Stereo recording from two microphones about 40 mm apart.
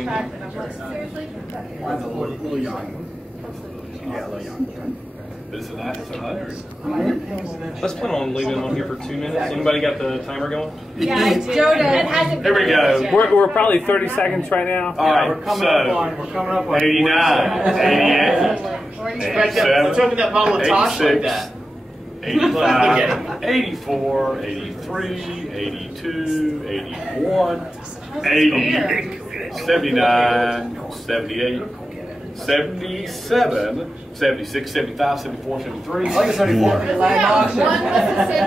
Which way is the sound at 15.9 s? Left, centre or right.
Centre.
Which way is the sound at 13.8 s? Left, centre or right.
Left.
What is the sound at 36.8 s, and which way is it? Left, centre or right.
A man's voice, centre.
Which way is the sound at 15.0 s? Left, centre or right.
Centre.